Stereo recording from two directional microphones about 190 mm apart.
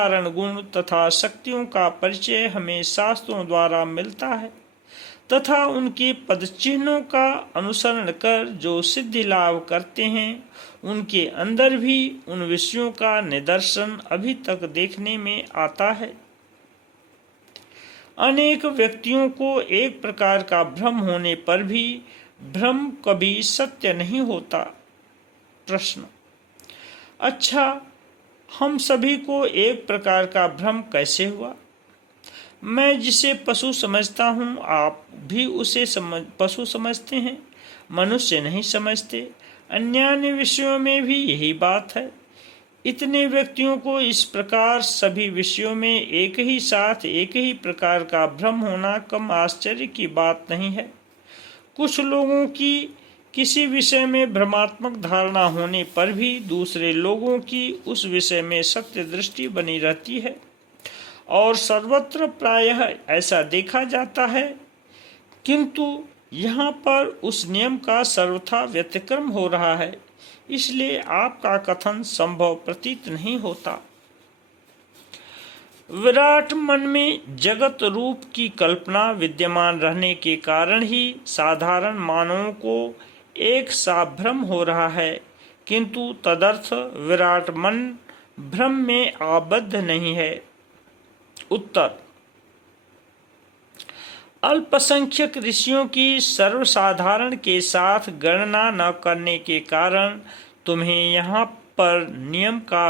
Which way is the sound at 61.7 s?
20° right (ahead or behind).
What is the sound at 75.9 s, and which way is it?
Speech, 15° right (ahead or behind).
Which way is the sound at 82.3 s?
10° right (ahead or behind).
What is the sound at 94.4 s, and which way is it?
Speech, 15° right (ahead or behind).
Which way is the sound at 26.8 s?
20° right (ahead or behind).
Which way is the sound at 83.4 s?
15° right (ahead or behind).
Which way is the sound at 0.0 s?
20° right (ahead or behind).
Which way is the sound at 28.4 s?
20° right (ahead or behind).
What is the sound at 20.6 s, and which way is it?
Speech, 20° right (ahead or behind).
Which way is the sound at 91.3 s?
10° right (ahead or behind).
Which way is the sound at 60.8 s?
20° right (ahead or behind).